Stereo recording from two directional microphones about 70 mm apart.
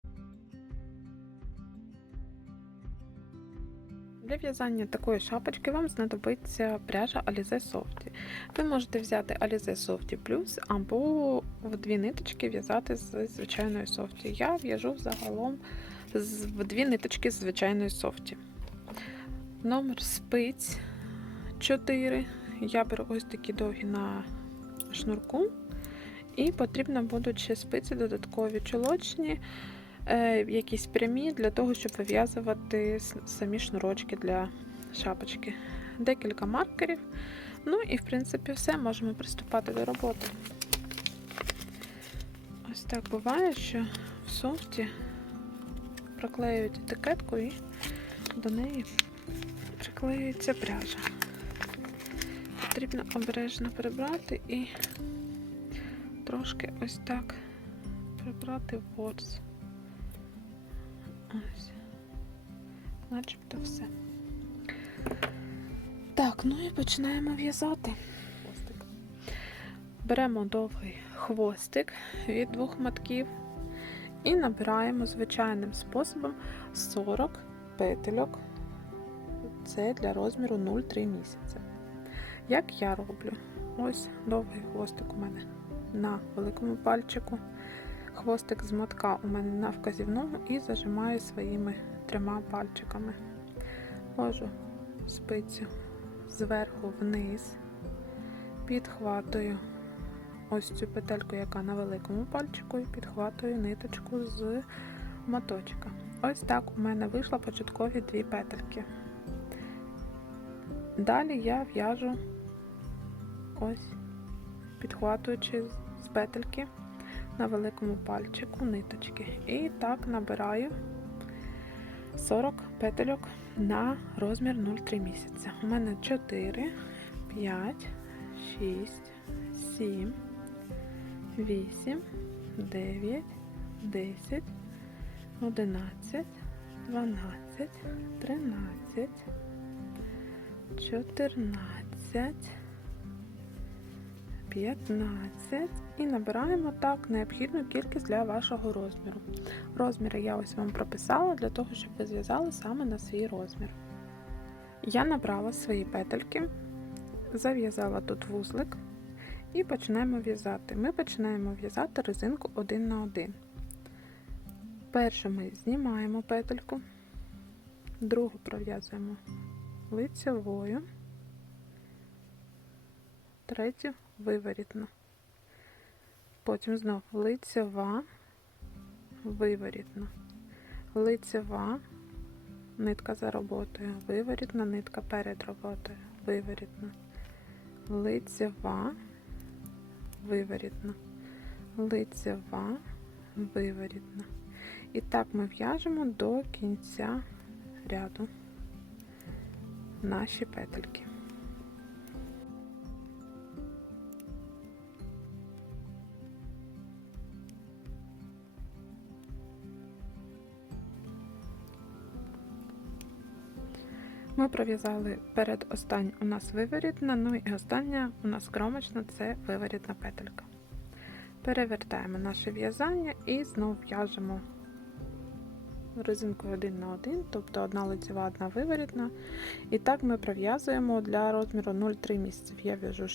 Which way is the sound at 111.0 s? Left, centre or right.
Left.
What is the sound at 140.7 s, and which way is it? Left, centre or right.
Speech, left.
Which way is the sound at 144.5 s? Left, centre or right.
Left.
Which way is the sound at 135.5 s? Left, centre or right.
Centre.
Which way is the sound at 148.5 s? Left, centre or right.
Left.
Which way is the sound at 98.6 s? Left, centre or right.
Left.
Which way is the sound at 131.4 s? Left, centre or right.
Left.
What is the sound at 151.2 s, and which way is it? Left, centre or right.
Speech, left.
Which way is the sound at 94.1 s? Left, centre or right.
Left.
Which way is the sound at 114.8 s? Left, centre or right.
Left.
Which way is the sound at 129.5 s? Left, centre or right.
Left.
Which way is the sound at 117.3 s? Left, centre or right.
Left.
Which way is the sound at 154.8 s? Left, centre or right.
Left.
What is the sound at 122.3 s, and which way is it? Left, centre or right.
Speech, left.